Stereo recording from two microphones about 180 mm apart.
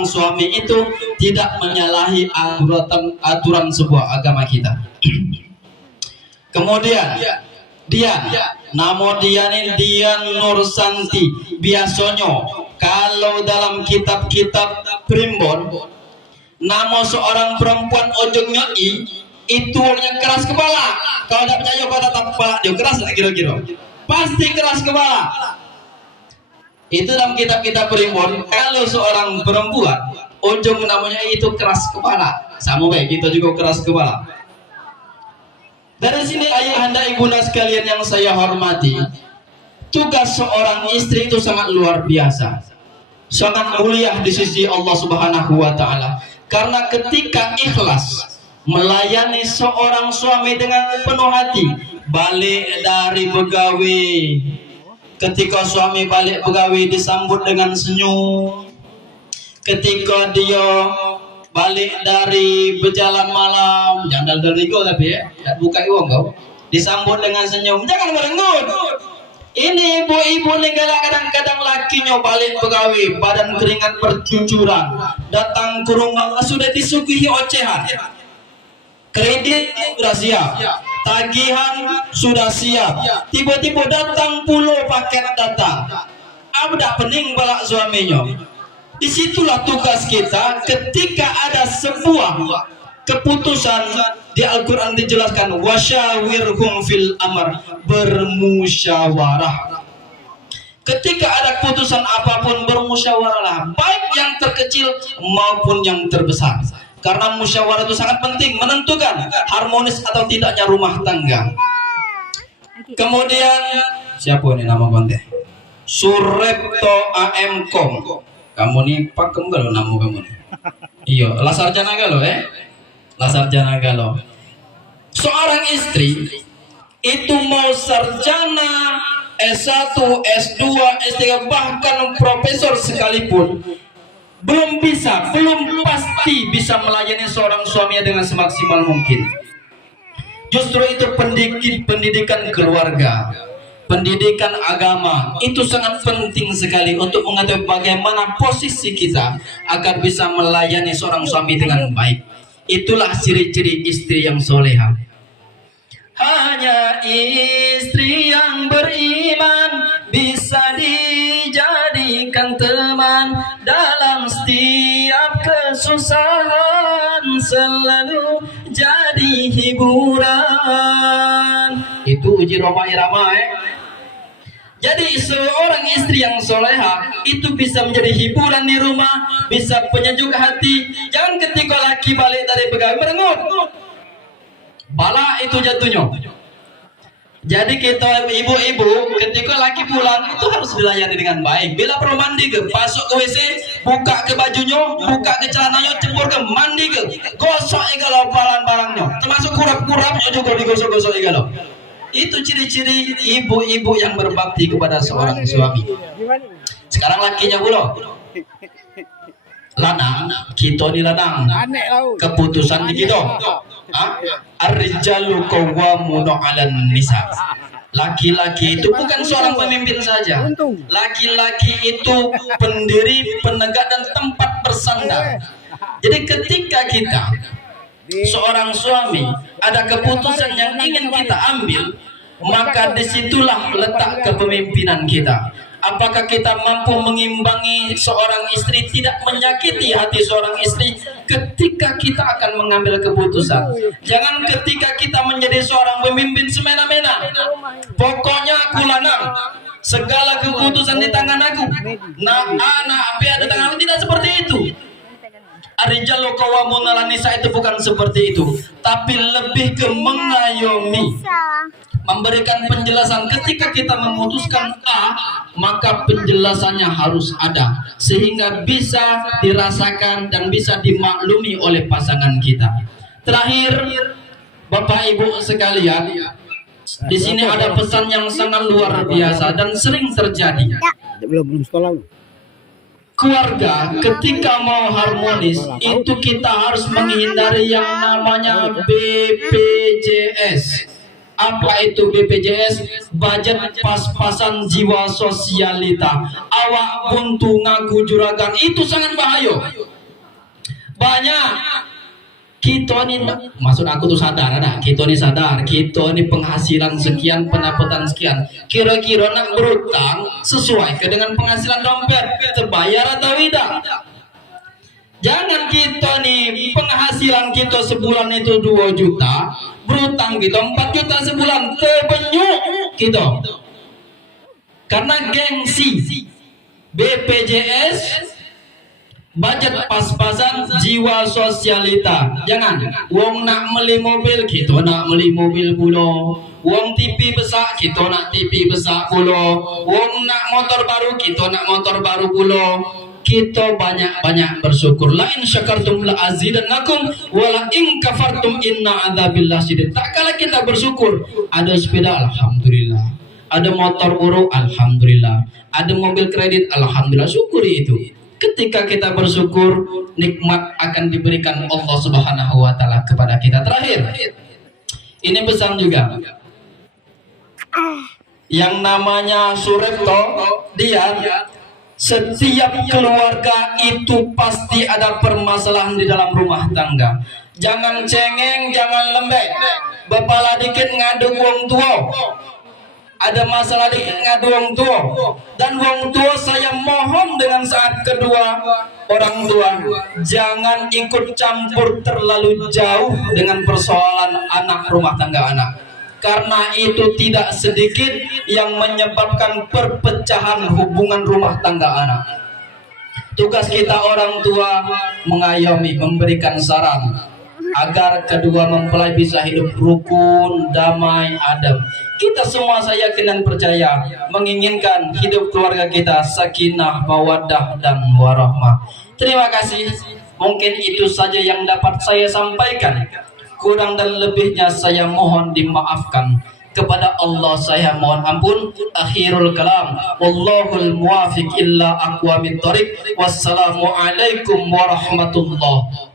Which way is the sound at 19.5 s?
40° left (ahead or behind).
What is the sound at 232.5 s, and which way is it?
Music, 40° left (ahead or behind).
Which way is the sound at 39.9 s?
40° left (ahead or behind).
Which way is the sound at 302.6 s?
35° left (ahead or behind).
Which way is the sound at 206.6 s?
35° left (ahead or behind).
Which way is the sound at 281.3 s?
45° left (ahead or behind).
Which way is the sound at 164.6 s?
45° left (ahead or behind).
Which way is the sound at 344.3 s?
35° left (ahead or behind).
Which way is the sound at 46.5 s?
40° left (ahead or behind).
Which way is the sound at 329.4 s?
35° left (ahead or behind).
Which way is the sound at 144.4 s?
40° left (ahead or behind).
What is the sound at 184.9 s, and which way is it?
A man's voice, 35° left (ahead or behind).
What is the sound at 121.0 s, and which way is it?
Music, 40° left (ahead or behind).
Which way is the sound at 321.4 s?
35° left (ahead or behind).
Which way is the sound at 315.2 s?
40° left (ahead or behind).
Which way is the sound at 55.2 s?
40° left (ahead or behind).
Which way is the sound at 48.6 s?
40° left (ahead or behind).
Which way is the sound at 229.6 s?
45° left (ahead or behind).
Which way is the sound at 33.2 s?
40° left (ahead or behind).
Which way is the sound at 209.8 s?
40° left (ahead or behind).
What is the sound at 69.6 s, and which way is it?
A woman's voice, 40° left (ahead or behind).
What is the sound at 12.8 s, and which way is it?
A man's voice, 40° left (ahead or behind).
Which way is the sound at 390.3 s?
40° left (ahead or behind).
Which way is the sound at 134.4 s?
40° left (ahead or behind).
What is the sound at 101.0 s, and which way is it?
A man's voice, 40° left (ahead or behind).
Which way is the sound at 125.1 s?
40° left (ahead or behind).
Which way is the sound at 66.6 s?
40° left (ahead or behind).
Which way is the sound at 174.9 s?
40° left (ahead or behind).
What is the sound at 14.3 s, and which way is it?
A man's voice, 40° left (ahead or behind).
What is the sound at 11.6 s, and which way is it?
Music, 40° left (ahead or behind).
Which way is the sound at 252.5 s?
45° left (ahead or behind).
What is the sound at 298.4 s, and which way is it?
Speech, 35° left (ahead or behind).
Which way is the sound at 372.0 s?
45° left (ahead or behind).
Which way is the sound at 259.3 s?
45° left (ahead or behind).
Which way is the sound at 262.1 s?
40° left (ahead or behind).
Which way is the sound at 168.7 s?
40° left (ahead or behind).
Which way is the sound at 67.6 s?
40° left (ahead or behind).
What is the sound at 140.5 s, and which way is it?
Mantra, 40° left (ahead or behind).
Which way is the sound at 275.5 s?
35° left (ahead or behind).